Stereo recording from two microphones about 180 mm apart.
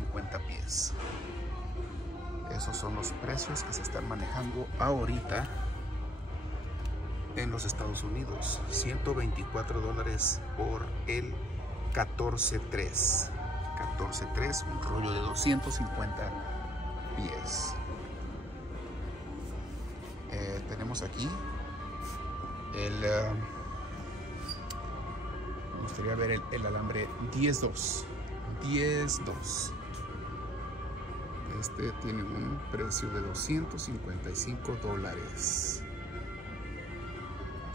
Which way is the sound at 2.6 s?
20° right (ahead or behind).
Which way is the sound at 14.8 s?
35° right (ahead or behind).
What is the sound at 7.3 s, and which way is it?
Speech, 15° right (ahead or behind).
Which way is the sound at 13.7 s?
15° right (ahead or behind).